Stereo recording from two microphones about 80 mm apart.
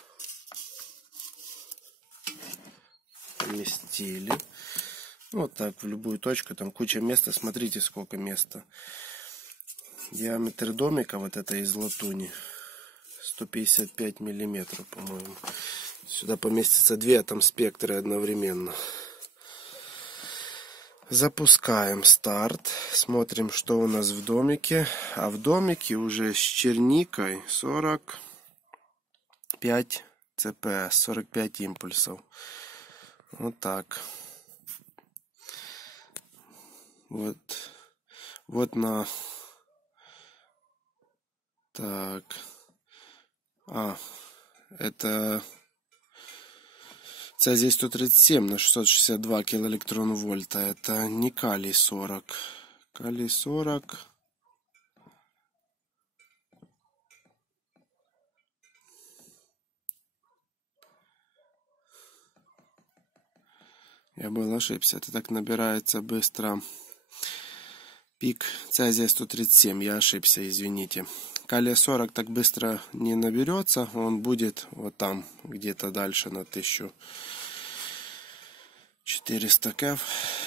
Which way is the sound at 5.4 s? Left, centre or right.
Centre.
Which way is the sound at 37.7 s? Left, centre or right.
Left.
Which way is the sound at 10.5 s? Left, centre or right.
Left.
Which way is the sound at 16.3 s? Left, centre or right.
Left.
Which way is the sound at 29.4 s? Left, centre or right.
Left.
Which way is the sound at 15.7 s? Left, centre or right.
Left.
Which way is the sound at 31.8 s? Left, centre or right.
Left.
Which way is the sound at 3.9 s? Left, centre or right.
Left.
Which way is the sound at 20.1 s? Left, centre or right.
Left.